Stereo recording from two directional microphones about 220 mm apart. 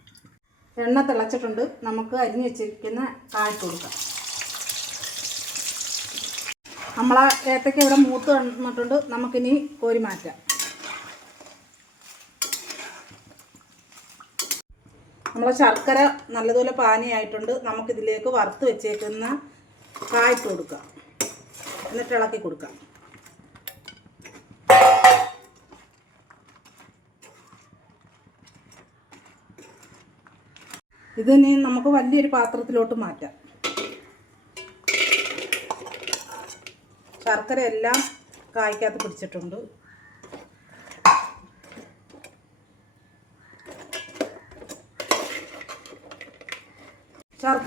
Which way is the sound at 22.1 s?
10° right (ahead or behind).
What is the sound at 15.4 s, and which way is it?
Speech, 10° right (ahead or behind).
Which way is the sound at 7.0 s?
10° right (ahead or behind).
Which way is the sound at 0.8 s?
15° right (ahead or behind).